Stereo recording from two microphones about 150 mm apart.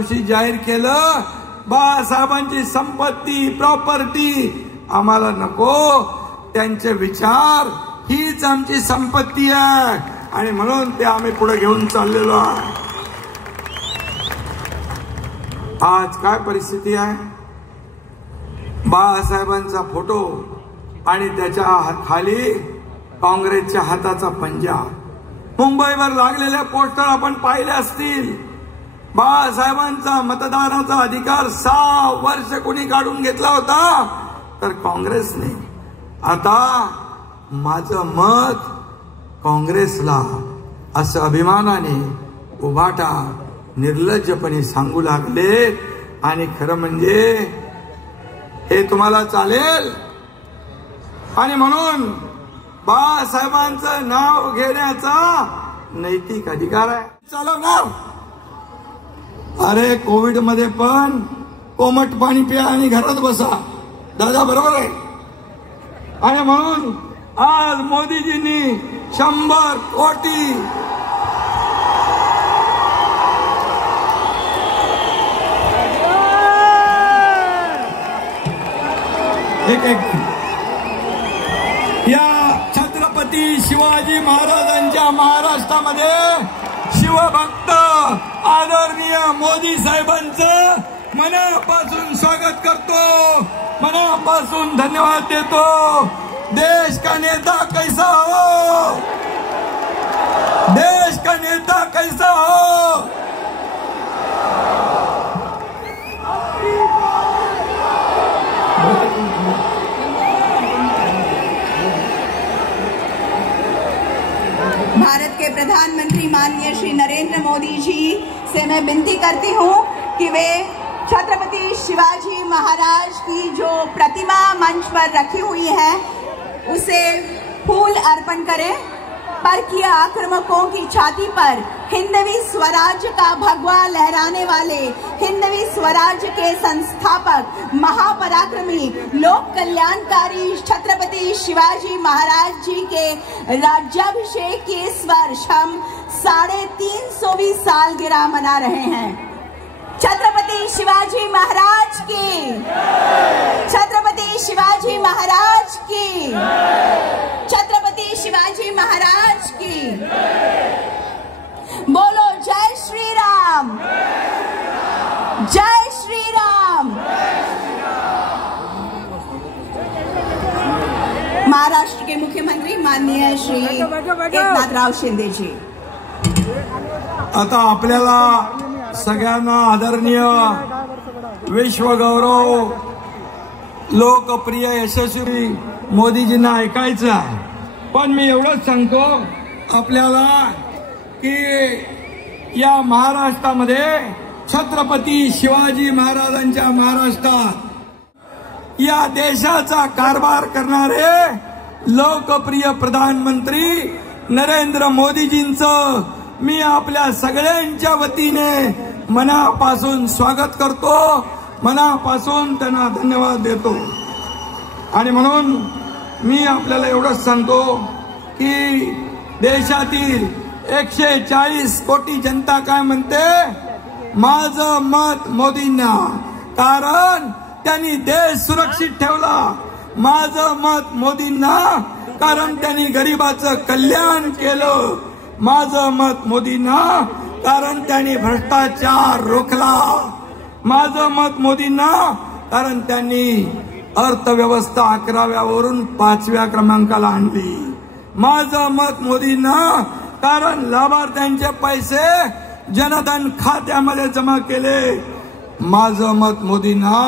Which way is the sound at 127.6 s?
40° left (ahead or behind).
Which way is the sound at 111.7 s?
70° left (ahead or behind).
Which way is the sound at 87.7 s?
Centre (ahead or behind).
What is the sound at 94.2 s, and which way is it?
A man's voice, 20° right (ahead or behind).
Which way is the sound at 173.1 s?
45° left (ahead or behind).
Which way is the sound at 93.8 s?
40° right (ahead or behind).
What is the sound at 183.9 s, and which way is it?
A man's voice, 20° left (ahead or behind).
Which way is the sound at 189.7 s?
90° right.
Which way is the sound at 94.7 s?
5° right (ahead or behind).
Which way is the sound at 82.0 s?
70° left (ahead or behind).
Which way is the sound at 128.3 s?
10° left (ahead or behind).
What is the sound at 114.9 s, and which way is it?
A woman's voice, 85° left.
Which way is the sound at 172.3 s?
90° left.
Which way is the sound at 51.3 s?
20° left (ahead or behind).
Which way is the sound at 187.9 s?
50° right (ahead or behind).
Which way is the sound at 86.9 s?
20° left (ahead or behind).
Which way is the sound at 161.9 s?
35° left (ahead or behind).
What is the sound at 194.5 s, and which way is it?
A man's voice, 30° left (ahead or behind).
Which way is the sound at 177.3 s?
20° left (ahead or behind).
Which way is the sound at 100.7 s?
25° left (ahead or behind).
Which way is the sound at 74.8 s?
40° left (ahead or behind).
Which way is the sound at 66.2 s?
25° left (ahead or behind).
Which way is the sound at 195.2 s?
55° left (ahead or behind).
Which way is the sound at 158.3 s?
75° left (ahead or behind).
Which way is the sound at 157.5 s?
35° left (ahead or behind).